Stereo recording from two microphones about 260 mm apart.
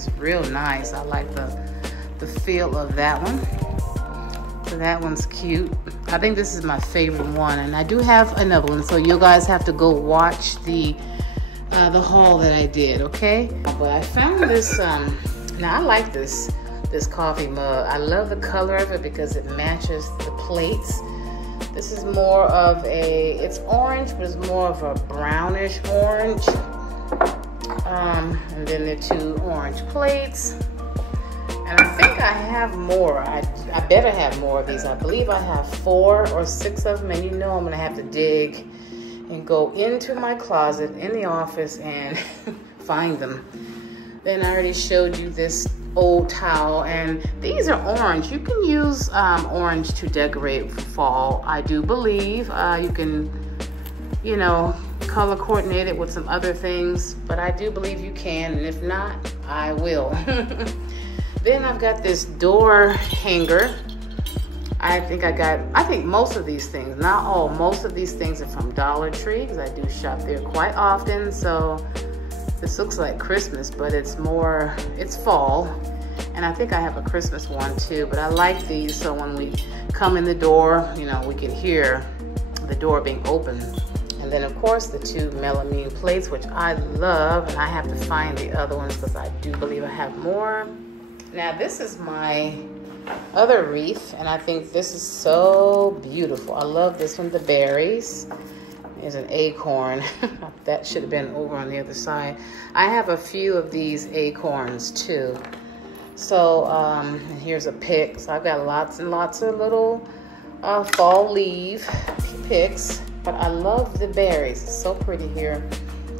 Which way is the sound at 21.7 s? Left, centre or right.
Centre.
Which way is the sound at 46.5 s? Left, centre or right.
Centre.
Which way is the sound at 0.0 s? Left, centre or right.
Centre.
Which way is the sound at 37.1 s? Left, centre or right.
Centre.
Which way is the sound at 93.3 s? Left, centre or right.
Centre.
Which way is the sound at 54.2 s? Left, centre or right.
Centre.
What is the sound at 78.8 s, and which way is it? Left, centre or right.
A woman's voice, centre.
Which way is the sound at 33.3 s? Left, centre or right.
Centre.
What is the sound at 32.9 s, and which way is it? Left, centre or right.
Music, centre.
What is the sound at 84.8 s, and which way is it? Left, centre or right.
A woman's voice, centre.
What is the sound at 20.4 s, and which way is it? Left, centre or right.
Music, centre.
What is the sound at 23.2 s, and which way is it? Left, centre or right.
Speech, centre.